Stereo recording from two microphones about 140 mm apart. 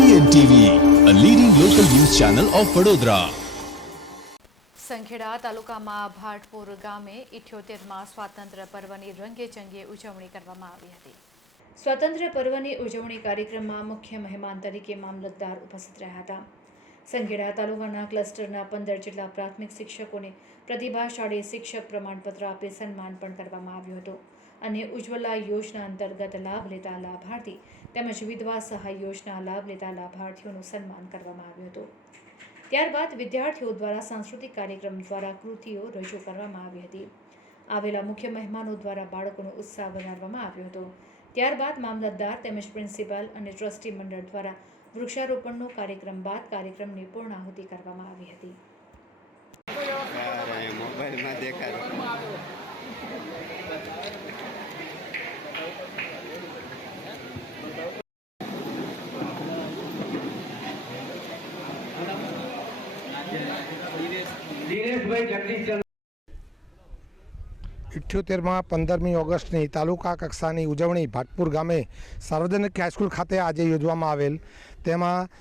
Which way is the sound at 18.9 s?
55° left (ahead or behind).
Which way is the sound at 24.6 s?
55° left (ahead or behind).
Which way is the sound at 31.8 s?
75° left (ahead or behind).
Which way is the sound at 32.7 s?
55° left (ahead or behind).